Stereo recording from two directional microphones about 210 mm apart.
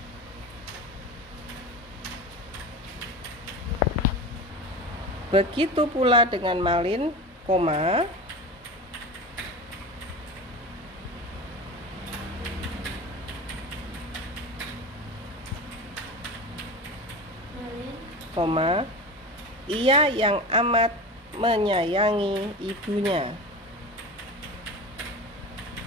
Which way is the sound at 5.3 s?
25° right (ahead or behind).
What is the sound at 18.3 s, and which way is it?
A woman's voice, 25° right (ahead or behind).